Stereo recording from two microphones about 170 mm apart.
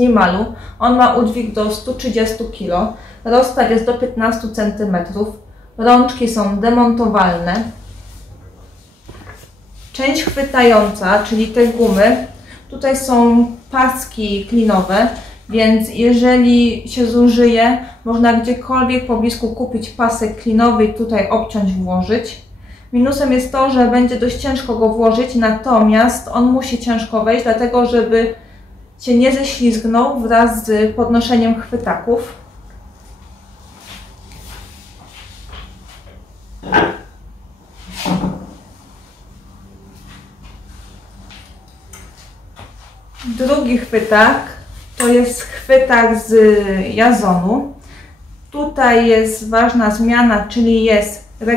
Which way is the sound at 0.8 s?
10° right (ahead or behind).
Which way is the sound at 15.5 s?
Centre (ahead or behind).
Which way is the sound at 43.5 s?
Centre (ahead or behind).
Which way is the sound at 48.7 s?
Centre (ahead or behind).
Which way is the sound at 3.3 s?
5° right (ahead or behind).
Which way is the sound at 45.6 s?
Centre (ahead or behind).